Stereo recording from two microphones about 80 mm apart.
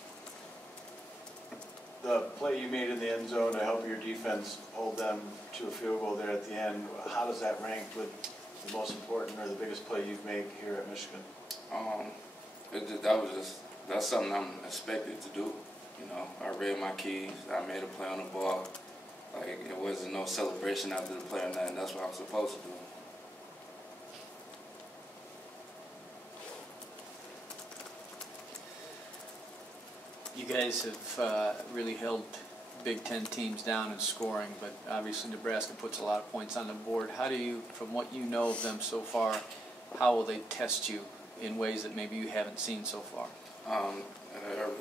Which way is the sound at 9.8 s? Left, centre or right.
Centre.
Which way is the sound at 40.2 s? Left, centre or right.
Centre.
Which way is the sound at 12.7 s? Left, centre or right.
Centre.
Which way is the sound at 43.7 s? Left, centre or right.
Centre.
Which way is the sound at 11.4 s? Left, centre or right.
Centre.